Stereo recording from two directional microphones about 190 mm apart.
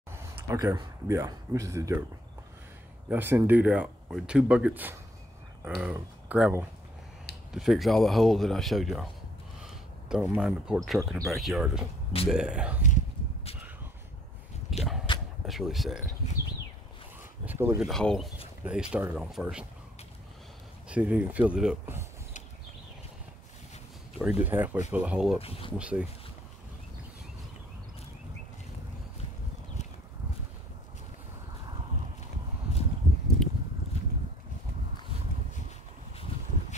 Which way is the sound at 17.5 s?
10° right (ahead or behind).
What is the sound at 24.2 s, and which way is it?
Speech, 5° right (ahead or behind).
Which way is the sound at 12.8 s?
35° left (ahead or behind).